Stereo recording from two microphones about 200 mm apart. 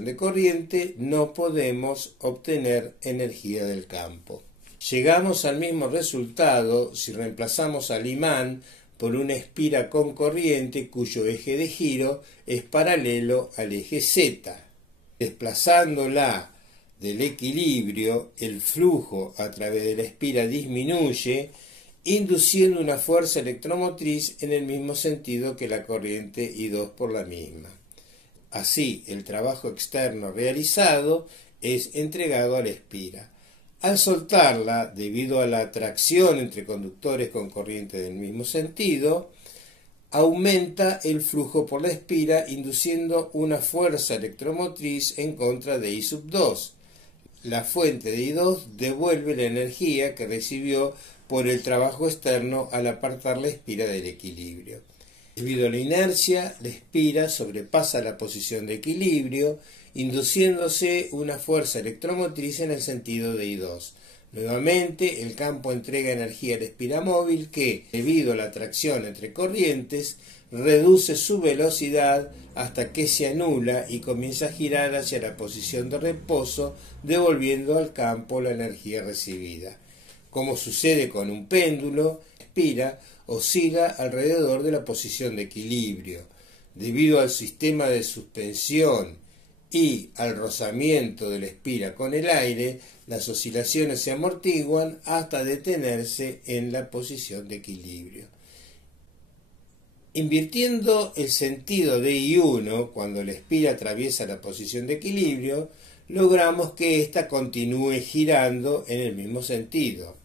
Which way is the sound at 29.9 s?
30° left (ahead or behind).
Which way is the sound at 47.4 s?
30° left (ahead or behind).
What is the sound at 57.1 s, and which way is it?
Speech, 40° left (ahead or behind).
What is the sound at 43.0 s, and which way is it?
Speech, 30° left (ahead or behind).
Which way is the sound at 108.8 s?
30° left (ahead or behind).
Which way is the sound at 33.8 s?
30° left (ahead or behind).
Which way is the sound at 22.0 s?
30° left (ahead or behind).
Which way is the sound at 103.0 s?
30° left (ahead or behind).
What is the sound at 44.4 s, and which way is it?
Speech, 30° left (ahead or behind).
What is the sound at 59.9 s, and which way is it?
Speech, 30° left (ahead or behind).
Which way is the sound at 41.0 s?
30° left (ahead or behind).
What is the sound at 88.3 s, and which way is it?
Speech, 30° left (ahead or behind).